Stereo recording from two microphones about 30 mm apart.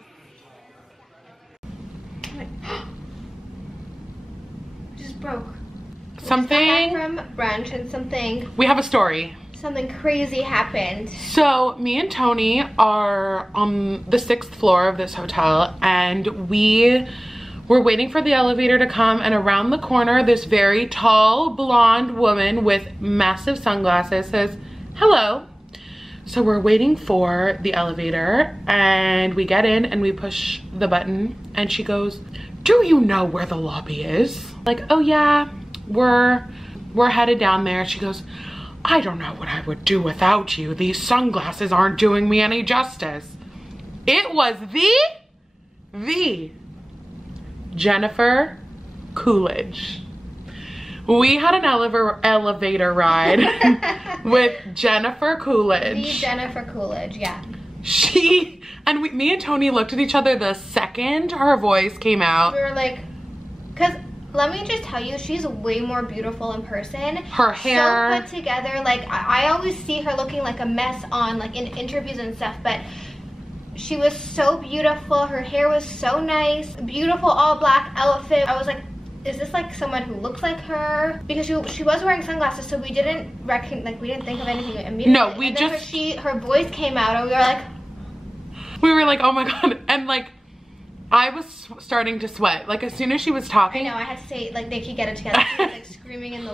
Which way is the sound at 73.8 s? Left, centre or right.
Centre.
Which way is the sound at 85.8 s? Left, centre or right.
Centre.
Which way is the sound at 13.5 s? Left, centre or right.
Centre.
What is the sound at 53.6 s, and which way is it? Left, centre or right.
A woman's voice, centre.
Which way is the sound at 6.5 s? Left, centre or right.
Centre.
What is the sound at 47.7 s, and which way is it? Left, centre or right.
A woman's voice, centre.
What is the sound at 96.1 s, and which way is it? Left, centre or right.
A woman's voice, centre.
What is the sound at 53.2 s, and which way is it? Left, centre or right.
Speech, centre.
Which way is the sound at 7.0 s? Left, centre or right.
Centre.